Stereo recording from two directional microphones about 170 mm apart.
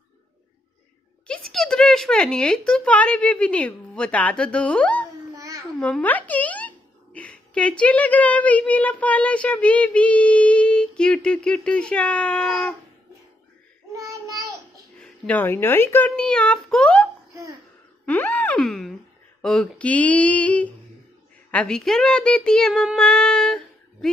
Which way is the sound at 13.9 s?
20° right (ahead or behind).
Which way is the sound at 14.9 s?
5° left (ahead or behind).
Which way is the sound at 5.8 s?
10° left (ahead or behind).